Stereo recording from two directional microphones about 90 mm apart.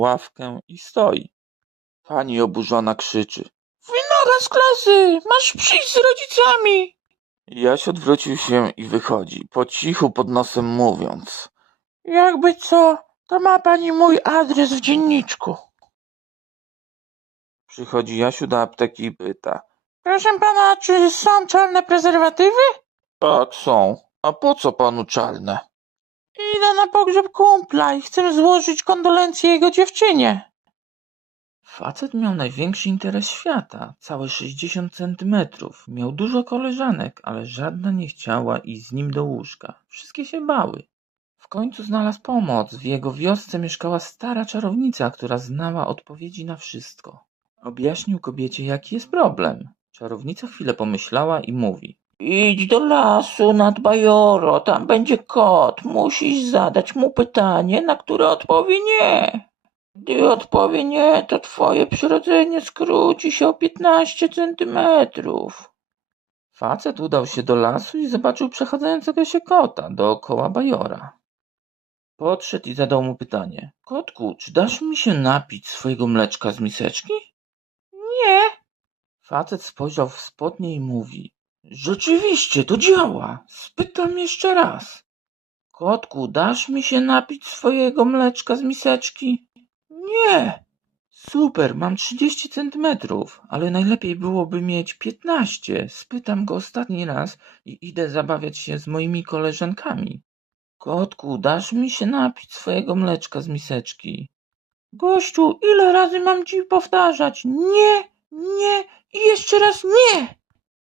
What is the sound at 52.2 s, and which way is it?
Speech, 55° right (ahead or behind).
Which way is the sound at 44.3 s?
30° right (ahead or behind).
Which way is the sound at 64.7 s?
60° right (ahead or behind).